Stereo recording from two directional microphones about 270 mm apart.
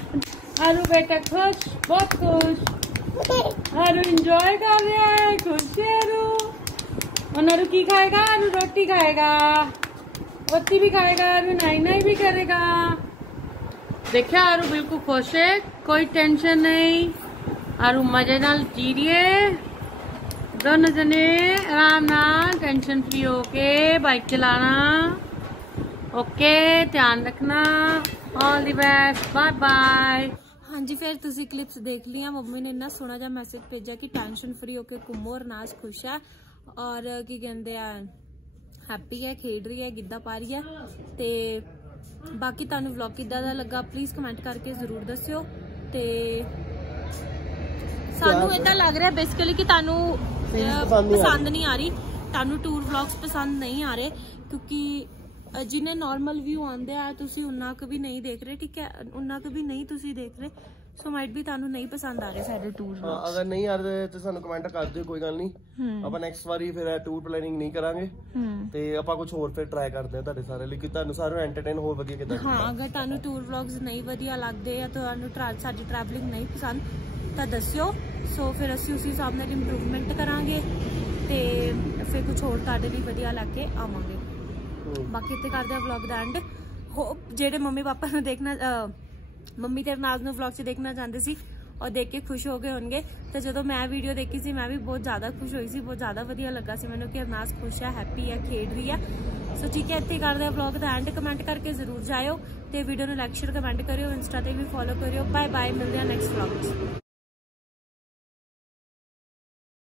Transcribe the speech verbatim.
आरू बेटा खुश, बहुत खुश। आरू इंजॉय कर रहा है, खुश है आरू। और आरू की खाएगा? आरू रोटी खाएगा, रोटी भी खाएगा, आरू नाई नाई भी करेगा। देखा आरू बिल्कुल खुश है, कोई टेंशन नहीं। आरू मजे नाल जी रही है, दोनों जने आराम नाल टेंशन फ्री होके बाइक चलाना। ओके, ध्यान रखना। All the best, bye bye. हाँ जी, फिर तुसी क्लिप्स देख लिया। मम्मी ने इन्ना सोहना जा मैसेज भेजा कि टेंशन फ्री होके घूमो। अरनाज खुश है और की कहते हैं हैप्पी है, खेड रही है, गिद्दा पा रही है। तो बाकी तुहानू व्लॉग किद्दां दा लगा प्लीज कमेंट करके जरूर दस्सियो। ते सानू इदा लग रहा है बेसिकली कि तुहानू पसंद नहीं आ रही, तुहानू टूर व्लॉग्स पसंद नहीं आ रहे, क्योंकि जिन्हें नॉर्मल व्यू आंदे आ तुसी उन्ना क भी नहीं देख रहे। ठीक है, उन्ना क भी नहीं तुसी देख रहे, सो माइट भी तुहानू नहीं पसंद आ रहे साडे टूर व्लॉग्स। अगर नहीं आ रहे तो सानू कमेंट कर दियो, कोई गल नहीं। ਆਪਾਂ ਨੈਕਸਟ ਵਾਰੀ ਫਿਰ ਟੂਰ ਪਲੈਨਿੰਗ ਨਹੀਂ ਕਰਾਂਗੇ ਤੇ ਆਪਾਂ ਕੁਝ ਹੋਰ ਫਿਰ ਟਰਾਈ ਕਰਦੇ ਆ ਤੁਹਾਡੇ ਸਾਰੇ ਲਈ ਕਿ ਤੁਹਾਨੂੰ ਸਾਰਿਆਂ ਨੂੰ ਐਂਟਰਟੇਨ ਹੋਰ ਵਧੀਆ ਕਿਦਾਂ। ਹਾਂ, ਅਗਰ ਤੁਹਾਨੂੰ ਟੂਰ ਵਲੌਗਸ ਨਹੀਂ ਵਧੀਆ ਲੱਗਦੇ ਜਾਂ ਤੁਹਾਨੂੰ ਸਾਡੀ ਟਰੈਵਲਿੰਗ ਨਹੀਂ ਪਸੰਦ ਤਾਂ ਦੱਸਿਓ। ਸੋ ਫਿਰ ਅਸੀਂ ਉਸੇ ਹਿਸਾਬ ਨਾਲ ਇੰਪਰੂਵਮੈਂਟ ਕਰਾਂਗੇ ਤੇ ਫਿਰ ਕੁਝ ਹੋਰ ਤੁਹਾਡੇ ਲਈ ਵਧੀਆ ਲੈ ਕੇ ਆਵਾਂਗੇ। ਬਾਕੀ ਇੱਥੇ ਕਰਦੇ ਆ ਵਲੌਗ ਦਾ ਐਂਡ। ਹੋਪ ਜਿਹੜੇ ਮੰਮੀ ਪਾਪਾ ਨੂੰ ਦੇਖਣਾ, ਮੰਮੀ ਤੇ ਅਰਨਾਜ ਨੂੰ ਵਲੌਗ 'ਚ ਦੇਖਣਾ ਚਾਹੁੰਦੇ ਸੀ और देख के खुश हो गए होंगे। तो जो मैं वीडियो देखी सी मैं भी बहुत ज़्यादा खुश हुई सी, बहुत ज़्यादा वधिया लगा सी मैनू कि अरनाज खुश है, हैप्पी है, खेड रही है। सो ठीक है, इत्थे करदे आ व्लॉग दा एंड। कमेंट करके जरूर जाओ तो वीडियो नूं लाइक शेयर कमेंट करियो, इंस्टा ते भी फॉलो करियो। बाय बाय, मिलते हैं नैक्सट व्लॉग।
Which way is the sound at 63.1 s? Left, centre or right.
Centre.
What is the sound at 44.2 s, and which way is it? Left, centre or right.
A woman's voice, centre.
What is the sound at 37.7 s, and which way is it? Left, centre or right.
A woman's voice, centre.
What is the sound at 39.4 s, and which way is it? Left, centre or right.
Speech, centre.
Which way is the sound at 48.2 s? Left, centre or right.
Centre.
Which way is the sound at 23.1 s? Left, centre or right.
Centre.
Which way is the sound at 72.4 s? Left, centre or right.
Left.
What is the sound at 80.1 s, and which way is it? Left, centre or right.
A man's voice, centre.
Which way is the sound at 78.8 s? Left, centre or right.
Left.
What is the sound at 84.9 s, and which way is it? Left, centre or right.
A man's voice, centre.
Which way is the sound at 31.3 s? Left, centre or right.
Centre.